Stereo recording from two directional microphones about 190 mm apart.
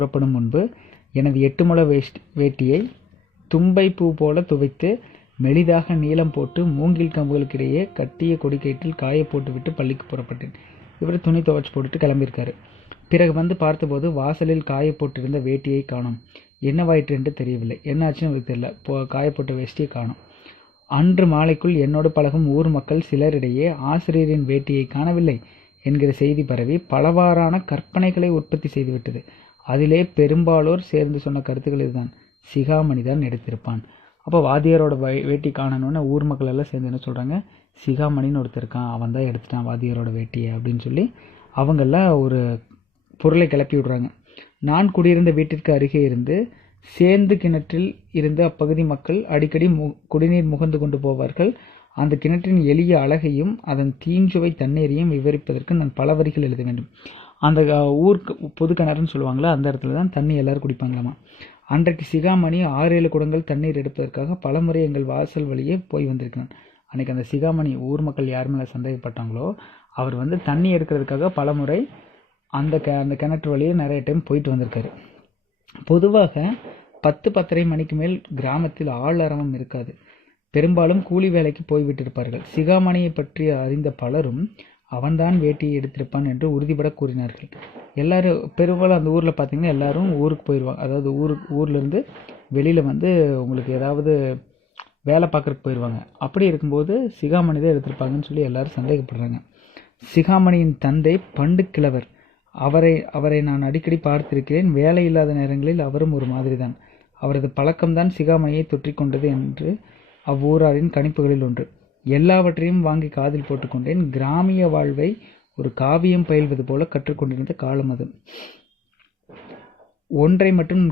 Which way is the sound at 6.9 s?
45° left (ahead or behind).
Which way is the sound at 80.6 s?
45° left (ahead or behind).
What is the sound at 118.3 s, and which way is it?
Speech, 45° left (ahead or behind).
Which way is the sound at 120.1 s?
55° left (ahead or behind).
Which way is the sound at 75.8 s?
45° left (ahead or behind).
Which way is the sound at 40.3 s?
45° left (ahead or behind).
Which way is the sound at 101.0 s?
55° left (ahead or behind).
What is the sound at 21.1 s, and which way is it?
A man's voice, 45° left (ahead or behind).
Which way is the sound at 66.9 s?
40° left (ahead or behind).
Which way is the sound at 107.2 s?
55° left (ahead or behind).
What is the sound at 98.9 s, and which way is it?
Speech, 55° left (ahead or behind).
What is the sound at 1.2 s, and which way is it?
Speech, 40° left (ahead or behind).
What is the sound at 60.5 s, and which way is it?
Speech, 50° left (ahead or behind).